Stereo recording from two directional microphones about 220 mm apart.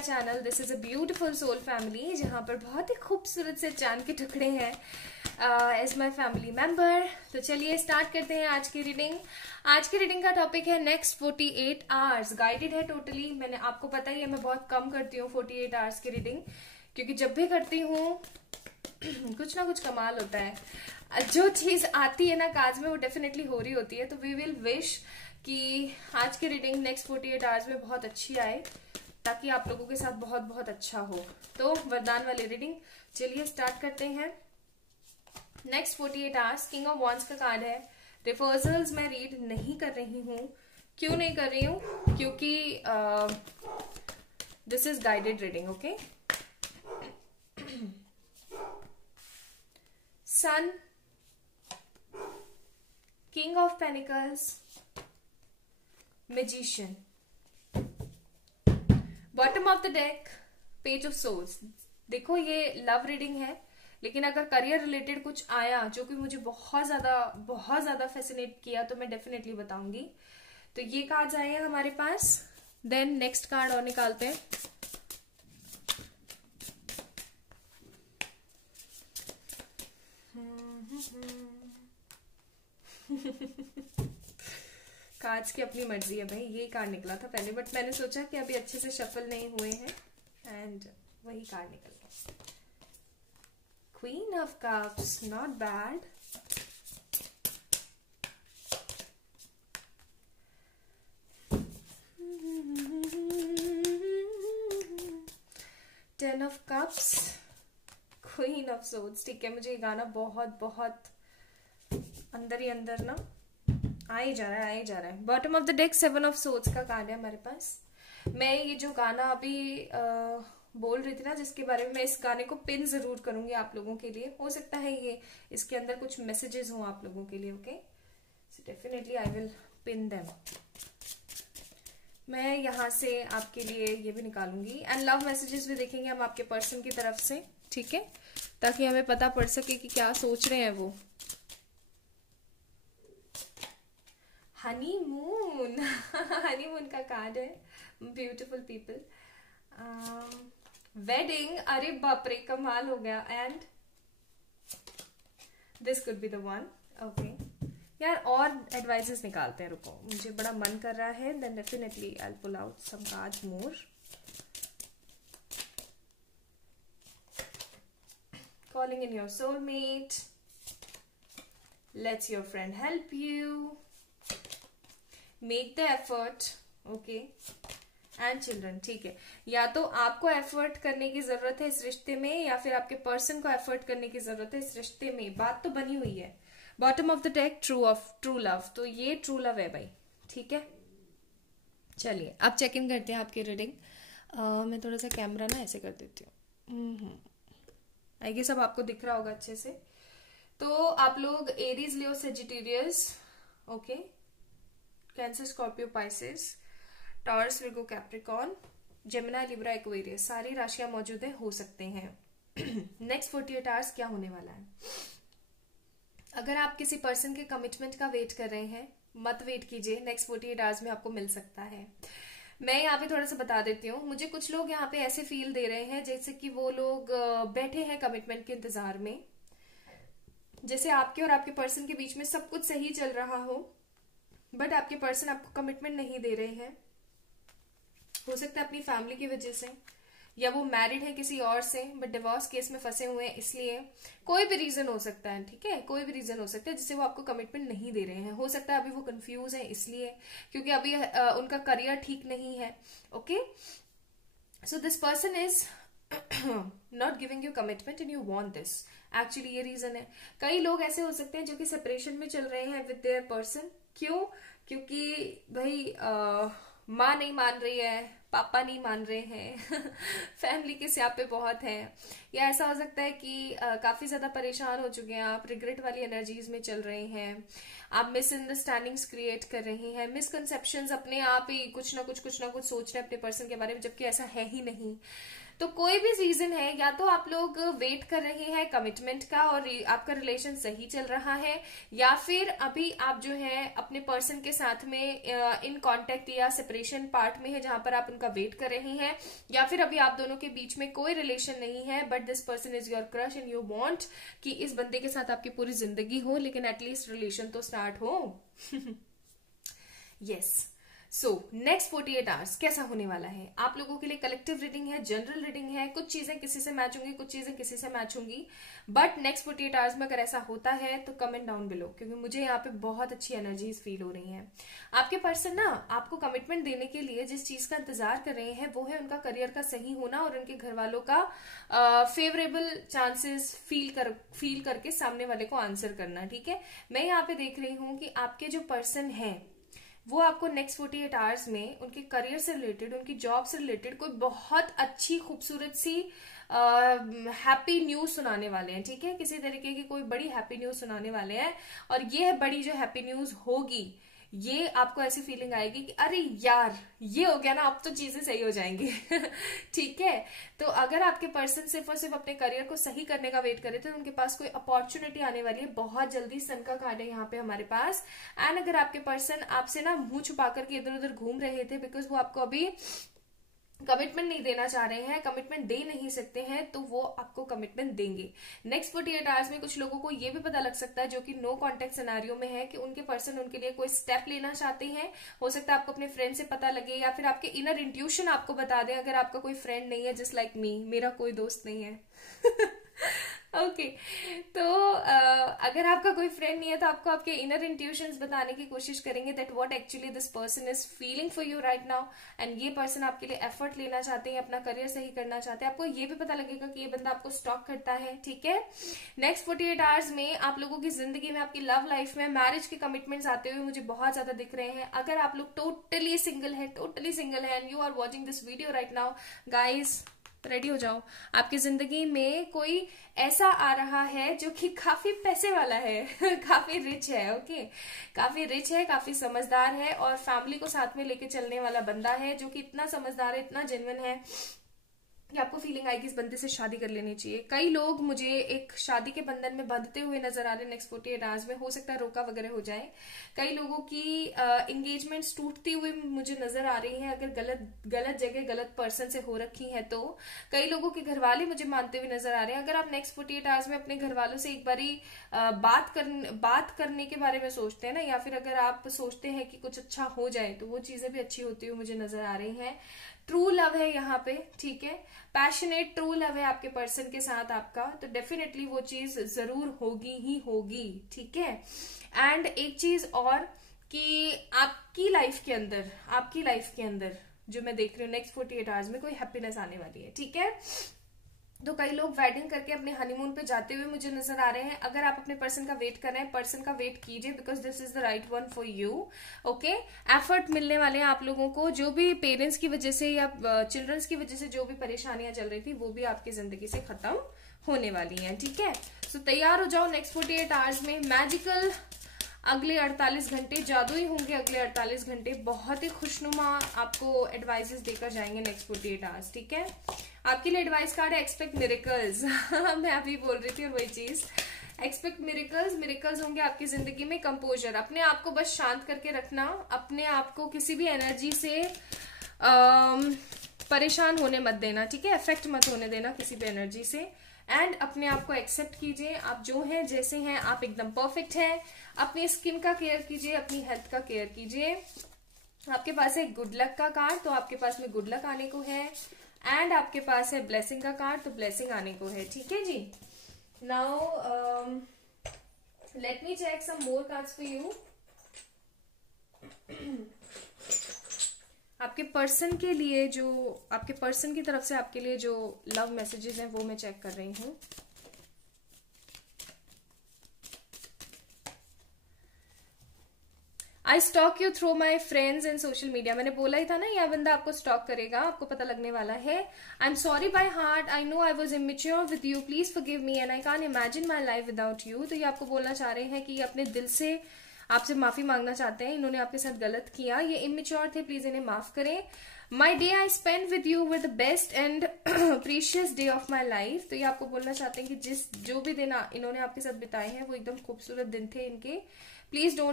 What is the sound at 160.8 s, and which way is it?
A woman's voice, 50° left (ahead or behind).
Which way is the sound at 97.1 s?
30° left (ahead or behind).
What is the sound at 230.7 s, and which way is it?
A woman's voice, 45° left (ahead or behind).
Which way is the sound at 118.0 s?
45° left (ahead or behind).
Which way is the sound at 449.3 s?
45° left (ahead or behind).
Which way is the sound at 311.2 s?
45° left (ahead or behind).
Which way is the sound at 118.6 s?
45° left (ahead or behind).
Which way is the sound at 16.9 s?
50° left (ahead or behind).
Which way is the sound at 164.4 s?
30° left (ahead or behind).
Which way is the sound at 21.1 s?
50° left (ahead or behind).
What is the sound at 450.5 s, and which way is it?
A woman's voice, 45° left (ahead or behind).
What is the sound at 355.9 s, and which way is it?
A woman's voice, 40° left (ahead or behind).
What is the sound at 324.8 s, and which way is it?
A woman's voice, 45° left (ahead or behind).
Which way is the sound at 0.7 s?
50° left (ahead or behind).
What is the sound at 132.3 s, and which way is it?
Speech, 50° left (ahead or behind).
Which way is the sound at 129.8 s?
50° left (ahead or behind).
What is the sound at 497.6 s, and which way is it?
Speech, 50° left (ahead or behind).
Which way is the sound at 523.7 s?
50° left (ahead or behind).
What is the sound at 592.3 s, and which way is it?
A woman's voice, 45° left (ahead or behind).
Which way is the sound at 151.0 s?
50° left (ahead or behind).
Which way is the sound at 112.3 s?
50° left (ahead or behind).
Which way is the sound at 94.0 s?
50° left (ahead or behind).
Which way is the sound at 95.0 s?
50° left (ahead or behind).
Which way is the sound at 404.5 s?
45° left (ahead or behind).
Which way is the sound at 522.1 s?
50° left (ahead or behind).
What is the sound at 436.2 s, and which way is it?
A woman's voice, 45° left (ahead or behind).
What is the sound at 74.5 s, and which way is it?
Shuffling cards, 30° left (ahead or behind).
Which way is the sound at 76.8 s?
35° left (ahead or behind).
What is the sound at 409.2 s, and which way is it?
A woman's voice, 45° left (ahead or behind).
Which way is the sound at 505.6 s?
50° left (ahead or behind).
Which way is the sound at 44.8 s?
50° left (ahead or behind).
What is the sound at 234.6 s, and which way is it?
A woman's voice, 45° left (ahead or behind).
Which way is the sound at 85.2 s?
50° left (ahead or behind).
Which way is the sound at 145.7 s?
45° left (ahead or behind).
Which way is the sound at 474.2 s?
45° left (ahead or behind).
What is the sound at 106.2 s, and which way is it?
Speech, 50° left (ahead or behind).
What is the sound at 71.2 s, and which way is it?
Speech, 50° left (ahead or behind).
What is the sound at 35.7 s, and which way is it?
A woman's voice, 50° left (ahead or behind).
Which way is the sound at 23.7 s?
45° left (ahead or behind).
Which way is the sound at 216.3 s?
40° left (ahead or behind).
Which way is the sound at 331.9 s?
45° left (ahead or behind).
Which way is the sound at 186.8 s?
50° left (ahead or behind).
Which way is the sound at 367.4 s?
40° left (ahead or behind).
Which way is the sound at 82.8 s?
45° left (ahead or behind).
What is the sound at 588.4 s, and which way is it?
A woman's voice, 45° left (ahead or behind).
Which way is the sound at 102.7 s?
30° left (ahead or behind).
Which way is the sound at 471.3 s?
40° left (ahead or behind).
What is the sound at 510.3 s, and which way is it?
A woman's voice, 45° left (ahead or behind).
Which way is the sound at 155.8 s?
50° left (ahead or behind).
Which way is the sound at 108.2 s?
50° left (ahead or behind).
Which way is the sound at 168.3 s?
45° left (ahead or behind).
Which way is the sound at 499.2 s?
50° left (ahead or behind).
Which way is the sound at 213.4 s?
45° left (ahead or behind).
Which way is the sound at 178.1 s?
50° left (ahead or behind).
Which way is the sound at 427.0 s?
45° left (ahead or behind).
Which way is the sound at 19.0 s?
50° left (ahead or behind).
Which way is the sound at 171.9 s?
45° left (ahead or behind).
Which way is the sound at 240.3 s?
40° left (ahead or behind).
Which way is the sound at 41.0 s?
50° left (ahead or behind).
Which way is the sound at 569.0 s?
50° left (ahead or behind).